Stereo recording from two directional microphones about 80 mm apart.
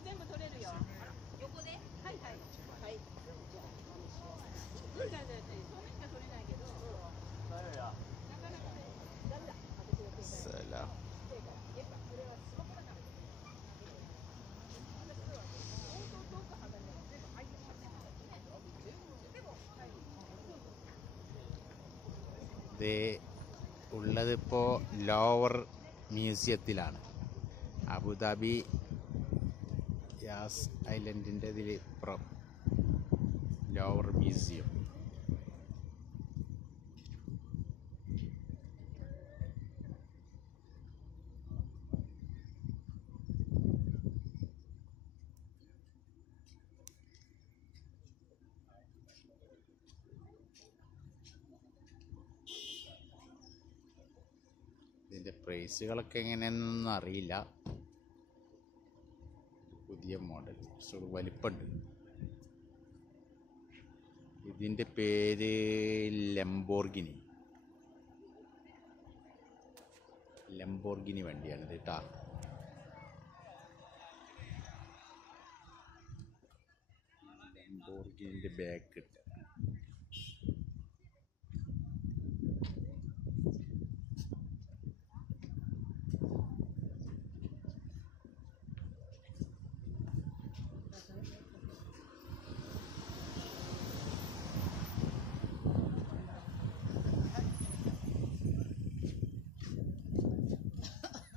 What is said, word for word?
全部取れるよ。横で？はいはいはい。いい感じだったり、正面しか取れないけど。誰や？なかなかね。誰だ？そうだ。ഉള്ളതിപ്പോൾ lower മ്യൂസിയത്തിലാണ്. Abu Dhabi യാസ് ഐലൻഡിൻ്റെ ഇതിൽ ഇപ്പുറം lower museum. ഇതിൻ്റെ പ്രൈസുകളൊക്കെ എങ്ങനെയാണെന്നൊന്നും അറിയില്ല. പുതിയ മോഡൽ കുറച്ചുകൂടി വലിപ്പമുണ്ട്. ഇതിൻ്റെ പേര് ലംബോർഗിനി. ലംബോർഗിനി വണ്ടിയാണ് ഇത് കേട്ടോ. ലംബോർഗിനിൻ്റെ ബാക്ക് ഇട്ട്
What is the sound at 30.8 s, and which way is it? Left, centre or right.
Speech, left.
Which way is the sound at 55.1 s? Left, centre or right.
Left.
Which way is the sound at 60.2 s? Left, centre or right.
Left.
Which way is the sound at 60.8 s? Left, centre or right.
Left.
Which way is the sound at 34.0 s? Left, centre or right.
Centre.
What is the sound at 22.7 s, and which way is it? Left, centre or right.
Speech, left.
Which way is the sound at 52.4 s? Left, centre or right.
Centre.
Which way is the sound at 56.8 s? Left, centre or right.
Left.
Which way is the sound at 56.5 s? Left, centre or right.
Left.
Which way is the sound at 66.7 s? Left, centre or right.
Left.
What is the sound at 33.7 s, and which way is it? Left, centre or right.
Speech, left.